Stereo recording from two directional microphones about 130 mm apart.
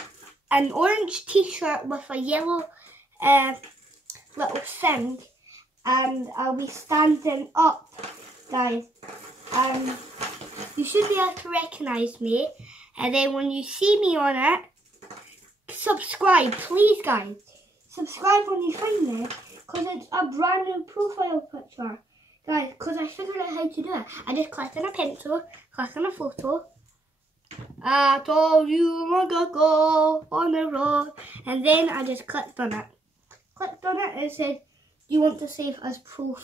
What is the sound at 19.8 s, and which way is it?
Speech, 25° right (ahead or behind).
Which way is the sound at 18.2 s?
20° right (ahead or behind).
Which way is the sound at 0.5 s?
10° right (ahead or behind).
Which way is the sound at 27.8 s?
5° right (ahead or behind).